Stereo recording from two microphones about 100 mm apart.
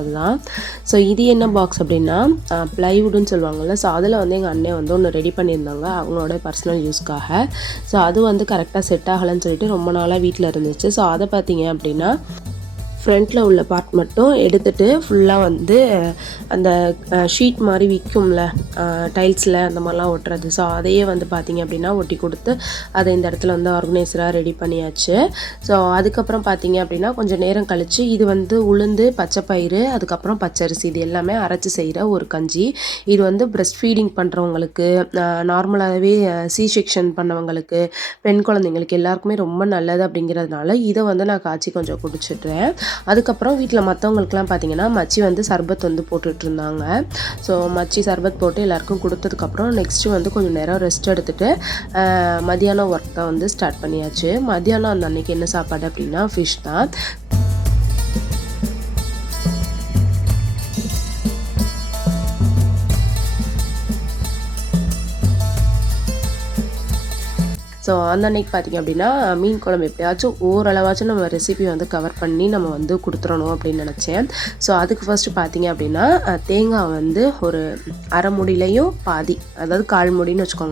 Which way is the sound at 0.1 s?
45° right (ahead or behind).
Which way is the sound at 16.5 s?
65° right (ahead or behind).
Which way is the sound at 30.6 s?
45° right (ahead or behind).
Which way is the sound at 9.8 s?
65° right (ahead or behind).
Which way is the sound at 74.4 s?
35° right (ahead or behind).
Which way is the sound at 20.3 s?
60° right (ahead or behind).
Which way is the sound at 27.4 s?
45° right (ahead or behind).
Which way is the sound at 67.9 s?
35° right (ahead or behind).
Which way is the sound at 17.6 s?
50° right (ahead or behind).